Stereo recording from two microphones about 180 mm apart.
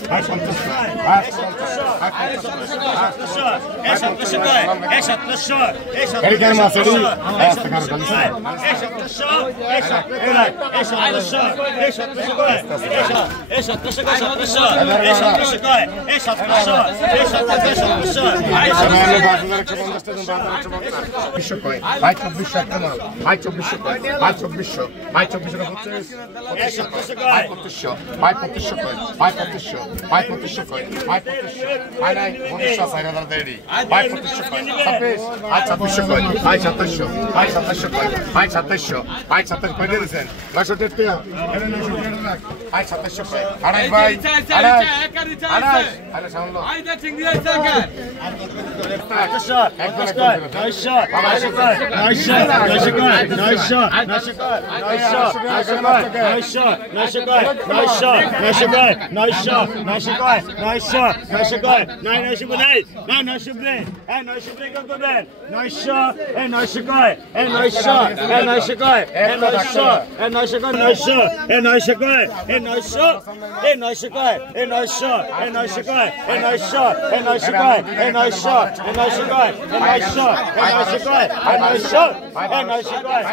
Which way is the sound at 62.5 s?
40° right (ahead or behind).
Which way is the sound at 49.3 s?
15° left (ahead or behind).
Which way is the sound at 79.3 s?
35° right (ahead or behind).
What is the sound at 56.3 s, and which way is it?
A man's voice, 40° right (ahead or behind).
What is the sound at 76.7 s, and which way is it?
A man's voice, 25° right (ahead or behind).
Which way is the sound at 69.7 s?
25° right (ahead or behind).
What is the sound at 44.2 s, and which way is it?
Speech, 30° left (ahead or behind).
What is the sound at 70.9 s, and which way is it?
A man's voice, 35° right (ahead or behind).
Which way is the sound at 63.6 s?
60° right (ahead or behind).